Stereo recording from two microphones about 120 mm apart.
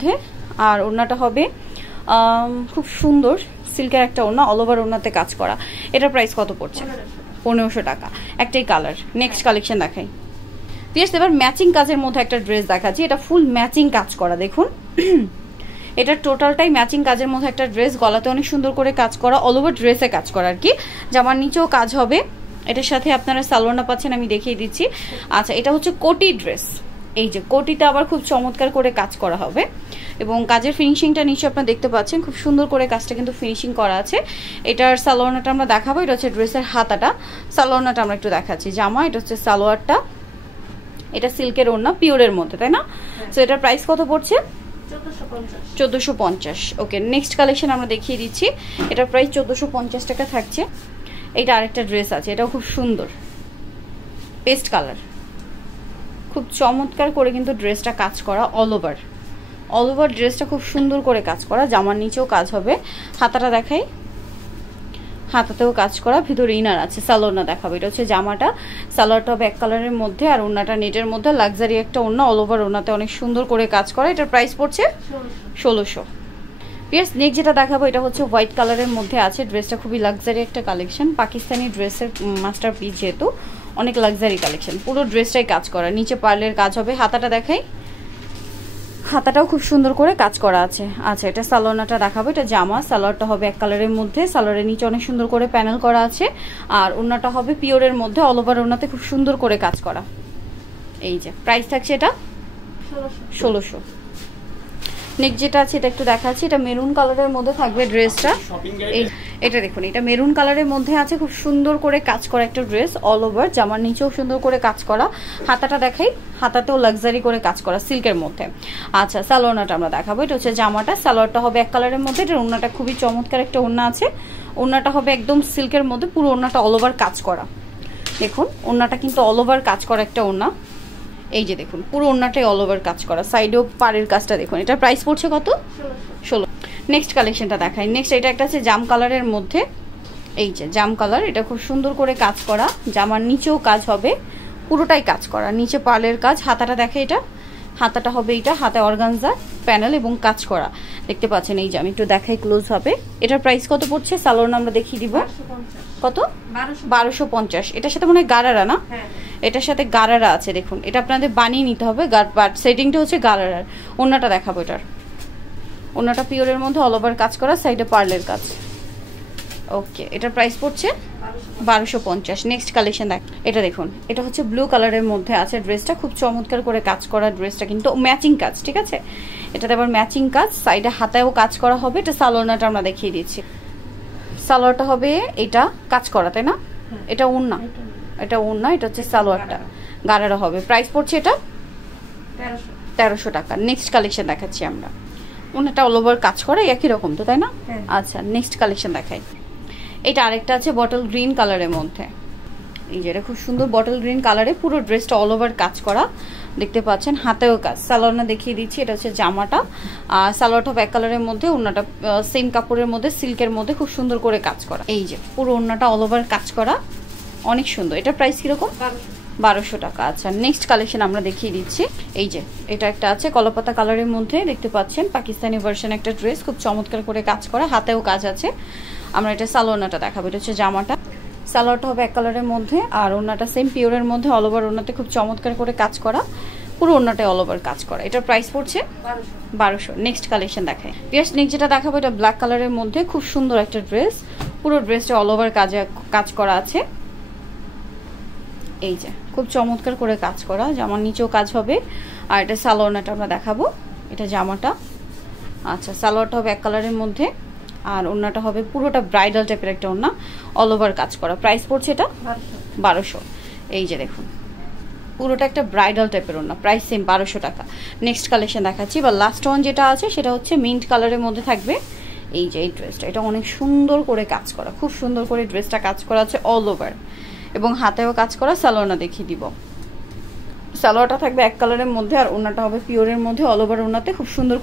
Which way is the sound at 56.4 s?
15° right (ahead or behind).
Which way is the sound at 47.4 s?
Centre (ahead or behind).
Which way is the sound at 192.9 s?
10° right (ahead or behind).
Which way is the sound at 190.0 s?
10° right (ahead or behind).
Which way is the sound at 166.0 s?
10° right (ahead or behind).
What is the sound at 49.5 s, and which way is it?
A woman's voice, 25° right (ahead or behind).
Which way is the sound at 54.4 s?
15° right (ahead or behind).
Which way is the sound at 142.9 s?
15° right (ahead or behind).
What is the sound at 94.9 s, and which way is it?
A woman's voice, 15° right (ahead or behind).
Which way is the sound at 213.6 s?
10° right (ahead or behind).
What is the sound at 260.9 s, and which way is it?
A woman's voice, 5° right (ahead or behind).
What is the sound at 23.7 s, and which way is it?
A woman's voice, 5° right (ahead or behind).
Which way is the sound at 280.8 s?
10° right (ahead or behind).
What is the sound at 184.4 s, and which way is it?
A woman's voice, 10° right (ahead or behind).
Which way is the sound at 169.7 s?
5° right (ahead or behind).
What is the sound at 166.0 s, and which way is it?
A woman's voice, 10° right (ahead or behind).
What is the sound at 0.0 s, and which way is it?
A woman's voice, 10° right (ahead or behind).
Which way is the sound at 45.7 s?
5° right (ahead or behind).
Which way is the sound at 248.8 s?
10° right (ahead or behind).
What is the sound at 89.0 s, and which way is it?
A woman's voice, 20° right (ahead or behind).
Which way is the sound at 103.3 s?
15° right (ahead or behind).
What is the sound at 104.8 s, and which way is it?
A woman's voice, 15° right (ahead or behind).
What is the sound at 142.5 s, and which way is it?
Speech, centre (ahead or behind).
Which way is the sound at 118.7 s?
5° right (ahead or behind).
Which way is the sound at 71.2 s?
10° right (ahead or behind).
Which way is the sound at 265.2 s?
Centre (ahead or behind).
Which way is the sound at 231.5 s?
20° right (ahead or behind).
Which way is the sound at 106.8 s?
20° left (ahead or behind).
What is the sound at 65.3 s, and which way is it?
A woman's voice, 10° right (ahead or behind).